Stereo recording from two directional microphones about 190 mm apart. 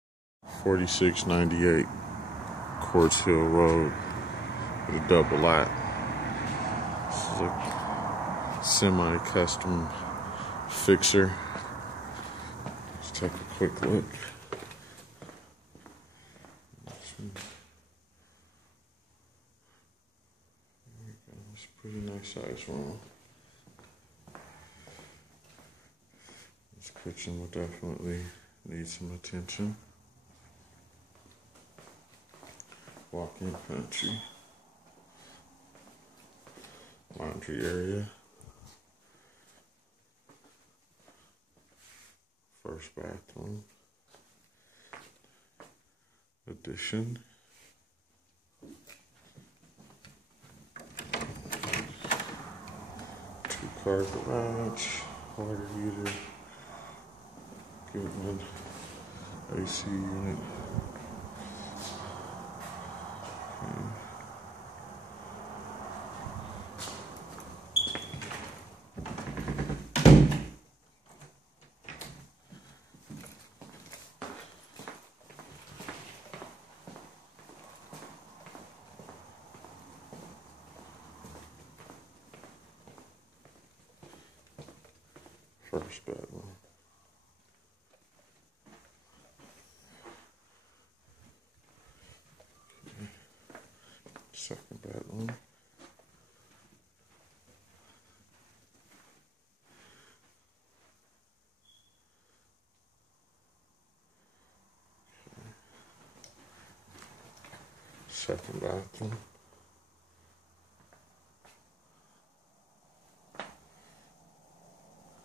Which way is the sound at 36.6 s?
10° left (ahead or behind).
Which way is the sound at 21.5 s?
20° left (ahead or behind).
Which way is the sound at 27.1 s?
10° left (ahead or behind).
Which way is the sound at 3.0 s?
15° left (ahead or behind).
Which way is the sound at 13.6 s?
15° left (ahead or behind).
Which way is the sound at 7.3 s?
15° left (ahead or behind).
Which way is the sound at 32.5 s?
15° left (ahead or behind).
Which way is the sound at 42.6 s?
10° left (ahead or behind).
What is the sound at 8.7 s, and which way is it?
Speech, 25° left (ahead or behind).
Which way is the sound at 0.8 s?
35° left (ahead or behind).